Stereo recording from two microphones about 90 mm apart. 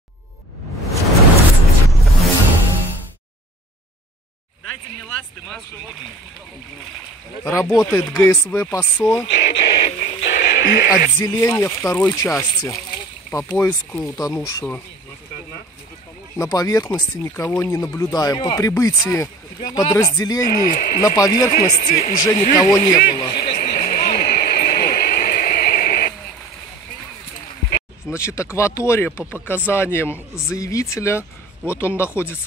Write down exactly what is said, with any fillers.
Дайте мне ласты, маску. Работает ГСВ ПАСО и отделение второй части по поиску утонувшего. На поверхности никого не наблюдаем. По прибытии подразделений на поверхности уже никого не было. Значит, акватория по показаниям заявителя. Вот он находится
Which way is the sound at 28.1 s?
30° left (ahead or behind).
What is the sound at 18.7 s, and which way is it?
Speech, 35° left (ahead or behind).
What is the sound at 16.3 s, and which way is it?
Speech, 40° left (ahead or behind).